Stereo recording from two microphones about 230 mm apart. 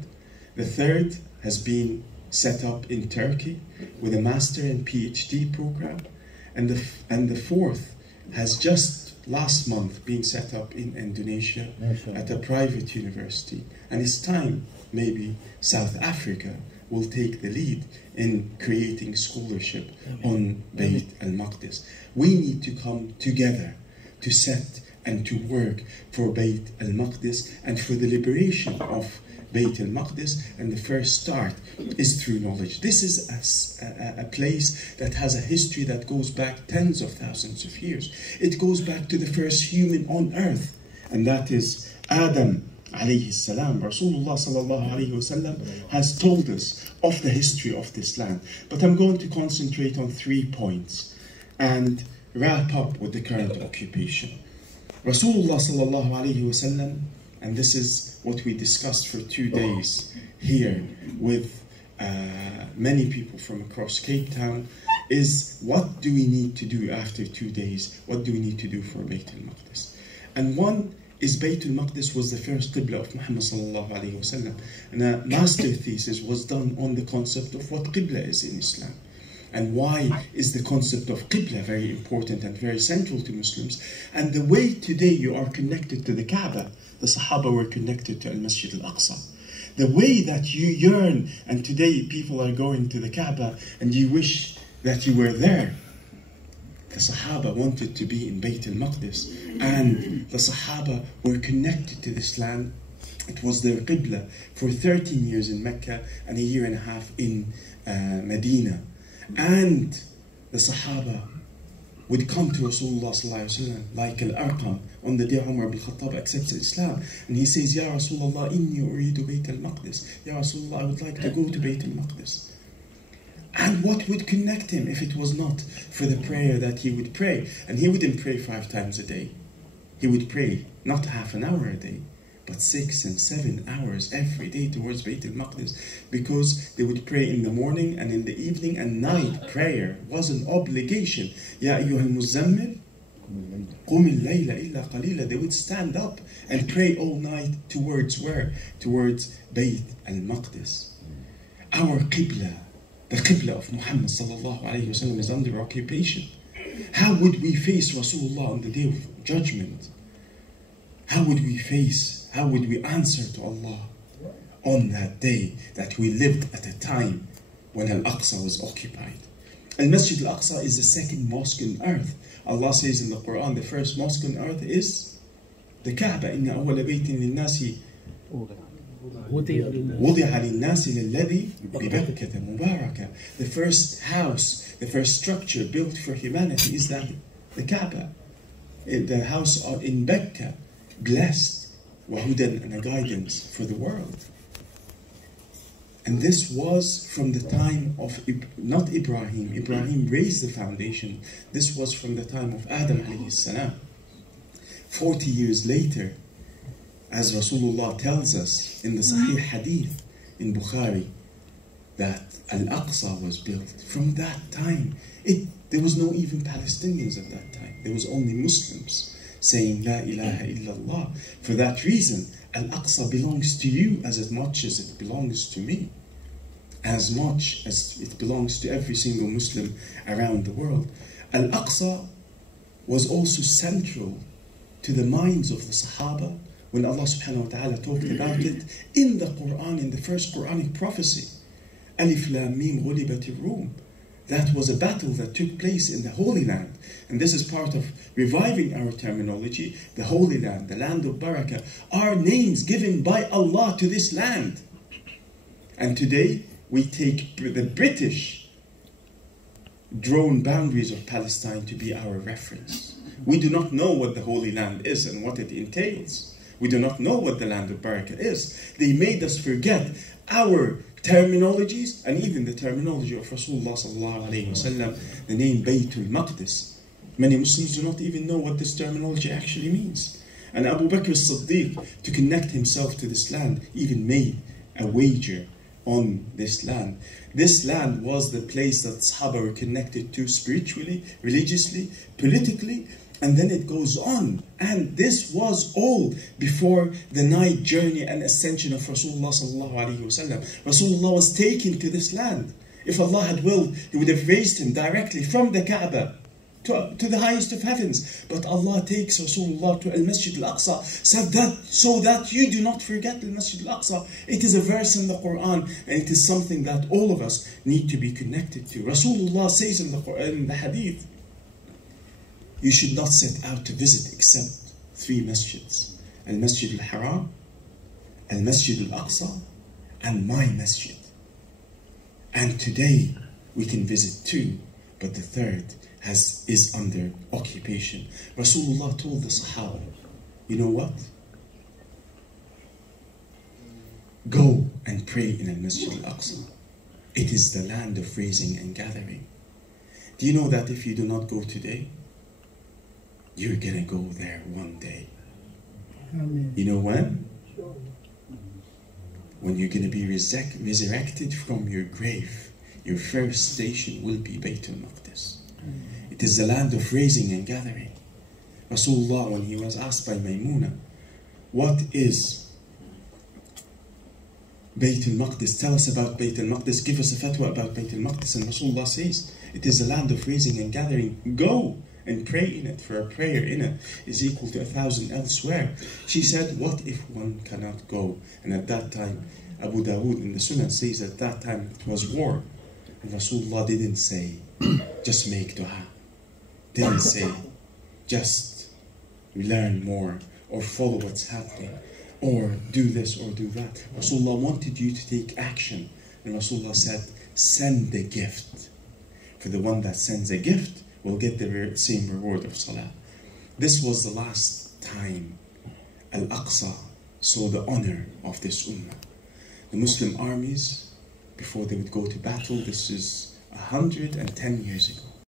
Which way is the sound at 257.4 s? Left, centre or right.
Right.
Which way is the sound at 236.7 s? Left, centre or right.
Right.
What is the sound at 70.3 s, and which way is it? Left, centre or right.
A man's voice, right.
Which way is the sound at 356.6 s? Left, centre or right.
Right.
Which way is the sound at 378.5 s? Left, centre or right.
Right.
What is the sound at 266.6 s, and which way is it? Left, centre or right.
Speech, right.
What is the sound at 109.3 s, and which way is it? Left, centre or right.
A man's voice, right.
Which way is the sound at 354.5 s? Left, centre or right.
Right.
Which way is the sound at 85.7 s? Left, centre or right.
Right.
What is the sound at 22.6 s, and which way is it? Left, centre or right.
Speech, right.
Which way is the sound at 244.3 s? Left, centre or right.
Right.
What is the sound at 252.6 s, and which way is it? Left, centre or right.
A man's voice, right.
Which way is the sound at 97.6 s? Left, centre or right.
Right.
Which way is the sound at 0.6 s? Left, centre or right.
Right.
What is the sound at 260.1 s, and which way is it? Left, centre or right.
Speech, right.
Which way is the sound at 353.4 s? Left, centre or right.
Right.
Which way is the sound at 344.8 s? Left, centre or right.
Right.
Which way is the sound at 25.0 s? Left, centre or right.
Right.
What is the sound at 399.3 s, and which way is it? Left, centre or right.
Speech, right.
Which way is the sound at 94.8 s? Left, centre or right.
Right.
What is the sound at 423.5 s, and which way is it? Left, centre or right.
A man's voice, right.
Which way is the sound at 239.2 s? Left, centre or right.
Right.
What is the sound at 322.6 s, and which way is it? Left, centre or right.
Speech, right.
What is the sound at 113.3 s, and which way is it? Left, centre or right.
A man's voice, right.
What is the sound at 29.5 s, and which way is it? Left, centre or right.
A man's voice, right.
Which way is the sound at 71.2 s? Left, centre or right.
Right.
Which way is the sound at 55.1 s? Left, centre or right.
Right.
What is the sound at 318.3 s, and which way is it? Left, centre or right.
Speech, right.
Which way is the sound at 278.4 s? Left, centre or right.
Right.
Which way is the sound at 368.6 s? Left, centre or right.
Right.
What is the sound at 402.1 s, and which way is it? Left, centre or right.
A man's voice, right.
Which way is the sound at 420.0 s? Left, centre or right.
Right.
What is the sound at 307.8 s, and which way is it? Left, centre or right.
Speech, right.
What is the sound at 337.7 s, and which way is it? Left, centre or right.
Speech, right.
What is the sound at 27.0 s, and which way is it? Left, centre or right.
Speech, right.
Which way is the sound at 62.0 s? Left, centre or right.
Right.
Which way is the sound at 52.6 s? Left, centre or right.
Right.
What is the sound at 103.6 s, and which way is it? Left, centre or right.
A man's voice, right.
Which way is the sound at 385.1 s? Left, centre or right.
Right.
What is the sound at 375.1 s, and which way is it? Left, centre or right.
Speech, right.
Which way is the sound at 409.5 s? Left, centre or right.
Right.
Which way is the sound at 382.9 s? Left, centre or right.
Right.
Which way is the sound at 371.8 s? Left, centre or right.
Centre.